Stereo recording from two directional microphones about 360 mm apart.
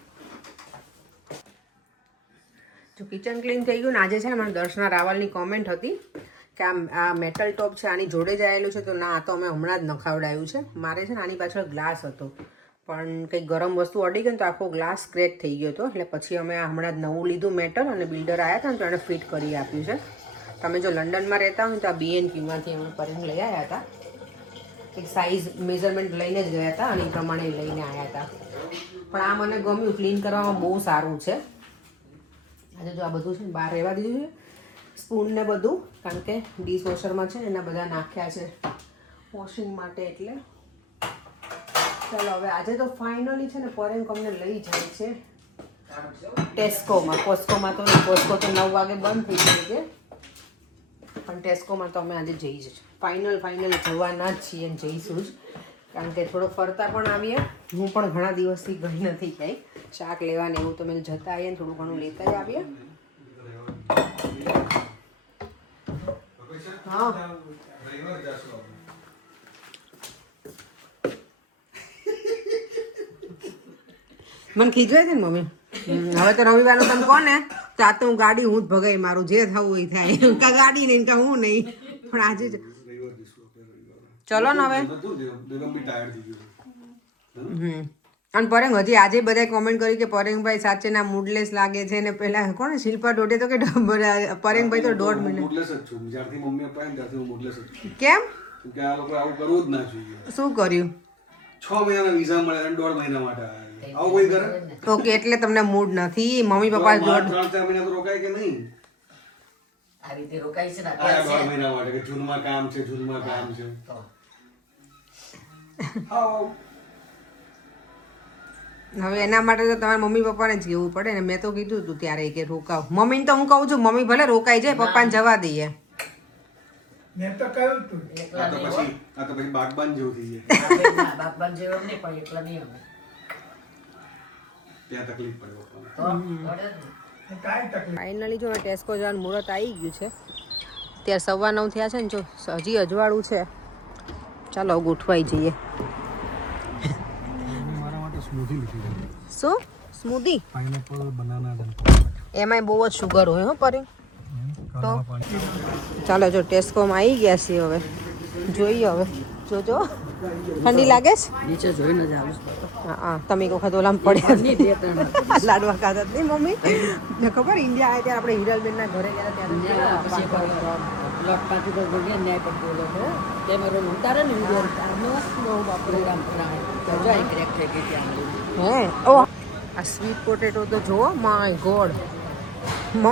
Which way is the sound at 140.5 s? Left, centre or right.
Centre.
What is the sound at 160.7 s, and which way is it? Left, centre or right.
A woman's voice, centre.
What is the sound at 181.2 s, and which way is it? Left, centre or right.
Speech, centre.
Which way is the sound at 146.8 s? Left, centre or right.
Centre.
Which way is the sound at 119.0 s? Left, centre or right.
Centre.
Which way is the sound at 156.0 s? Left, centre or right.
Centre.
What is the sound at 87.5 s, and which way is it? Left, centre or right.
Speech, centre.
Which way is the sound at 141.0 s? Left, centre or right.
Centre.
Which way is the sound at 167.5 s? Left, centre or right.
Centre.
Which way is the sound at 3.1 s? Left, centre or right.
Centre.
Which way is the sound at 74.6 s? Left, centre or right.
Centre.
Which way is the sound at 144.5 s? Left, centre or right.
Centre.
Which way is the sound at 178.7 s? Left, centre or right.
Centre.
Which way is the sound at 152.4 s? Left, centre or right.
Centre.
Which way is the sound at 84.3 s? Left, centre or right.
Centre.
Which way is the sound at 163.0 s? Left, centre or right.
Centre.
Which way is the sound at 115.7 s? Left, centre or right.
Centre.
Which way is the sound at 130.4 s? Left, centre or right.
Centre.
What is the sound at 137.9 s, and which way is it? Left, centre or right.
Speech, centre.